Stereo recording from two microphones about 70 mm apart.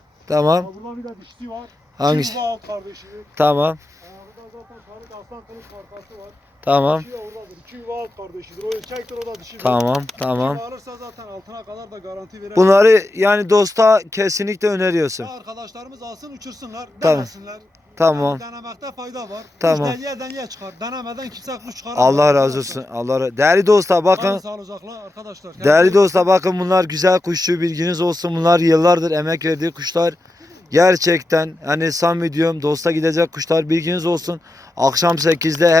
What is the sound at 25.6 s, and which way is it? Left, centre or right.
Speech, right.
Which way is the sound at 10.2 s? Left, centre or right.
Right.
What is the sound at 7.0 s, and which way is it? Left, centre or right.
Speech, right.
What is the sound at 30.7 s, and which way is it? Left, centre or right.
Speech, right.